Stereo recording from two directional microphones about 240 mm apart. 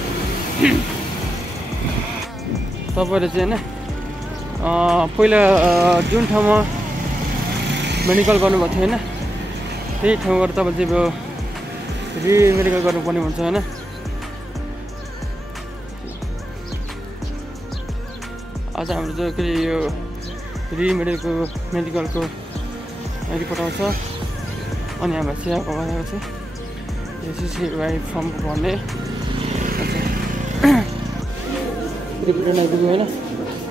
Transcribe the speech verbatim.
तपाईँले चाहिँ होइन पहिला जुन ठाउँमा मेडिकल गर्नुभएको थियो होइन त्यही ठाउँ गएर तपाईँ चाहिँ अब रि मेडिकल गर्नुपर्ने हुन्छ होइन। आज हाम्रो जो के यो रि मेडिकलको मेडिकलको रिपोर्ट आउँछ अनि हाम्रो चाहिँ अब भनेको चाहिँ एसएससी फर्म भन्ने रिपोर्ट आइपुग्यो होइन।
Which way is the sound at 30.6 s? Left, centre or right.
Centre.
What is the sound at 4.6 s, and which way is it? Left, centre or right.
Speech, centre.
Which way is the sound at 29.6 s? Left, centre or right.
Right.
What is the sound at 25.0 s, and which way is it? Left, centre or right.
Speech, centre.